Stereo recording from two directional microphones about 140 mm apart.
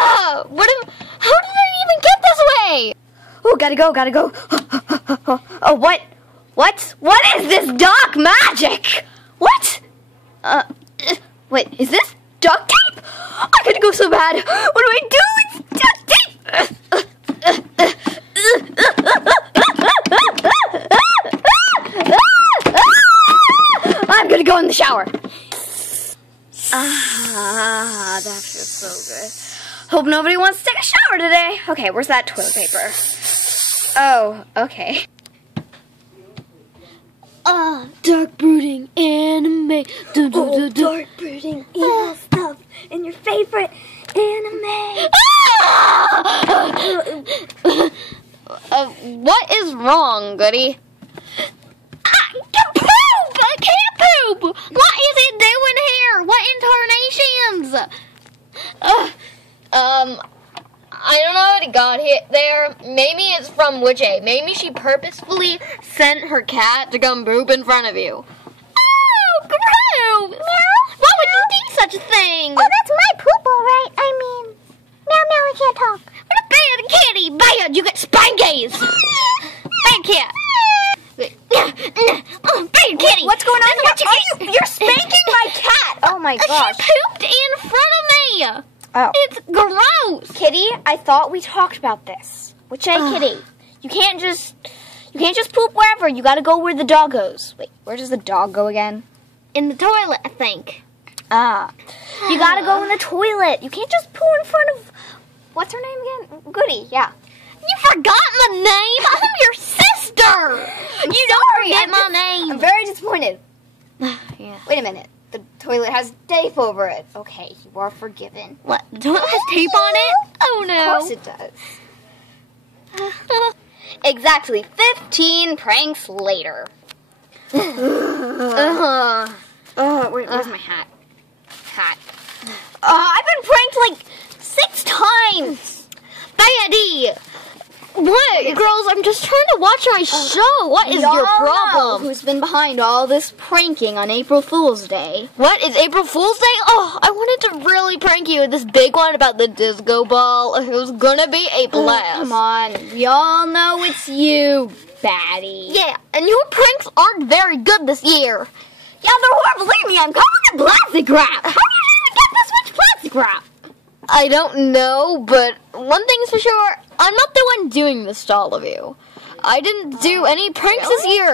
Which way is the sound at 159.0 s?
15° right (ahead or behind).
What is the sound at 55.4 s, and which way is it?
Speech, 65° right (ahead or behind).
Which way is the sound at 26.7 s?
Centre (ahead or behind).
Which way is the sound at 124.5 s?
35° right (ahead or behind).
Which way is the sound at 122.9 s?
50° right (ahead or behind).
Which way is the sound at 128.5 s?
15° left (ahead or behind).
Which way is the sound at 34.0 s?
10° right (ahead or behind).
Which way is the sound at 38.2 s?
45° right (ahead or behind).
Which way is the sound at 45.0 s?
45° right (ahead or behind).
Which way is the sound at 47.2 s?
40° right (ahead or behind).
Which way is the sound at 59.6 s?
40° right (ahead or behind).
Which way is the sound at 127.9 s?
20° right (ahead or behind).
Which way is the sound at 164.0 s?
30° left (ahead or behind).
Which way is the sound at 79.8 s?
55° right (ahead or behind).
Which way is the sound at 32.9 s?
30° left (ahead or behind).